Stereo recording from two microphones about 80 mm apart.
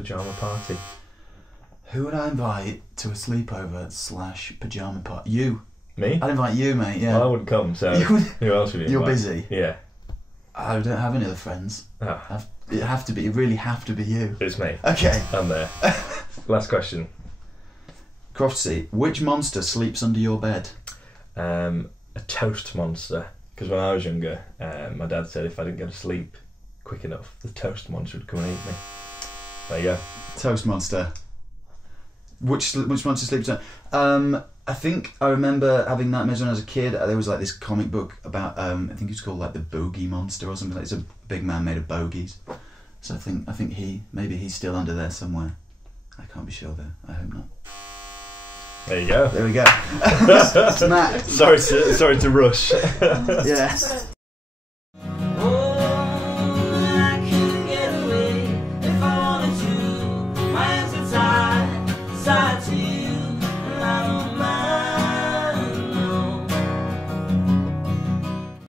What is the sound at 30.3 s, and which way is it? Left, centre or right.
Speech, centre.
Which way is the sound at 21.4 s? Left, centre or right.
Centre.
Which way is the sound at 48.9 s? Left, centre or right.
Centre.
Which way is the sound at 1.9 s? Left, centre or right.
Centre.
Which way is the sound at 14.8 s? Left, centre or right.
Centre.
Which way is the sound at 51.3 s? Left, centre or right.
Centre.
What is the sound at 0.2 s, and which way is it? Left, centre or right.
Speech, right.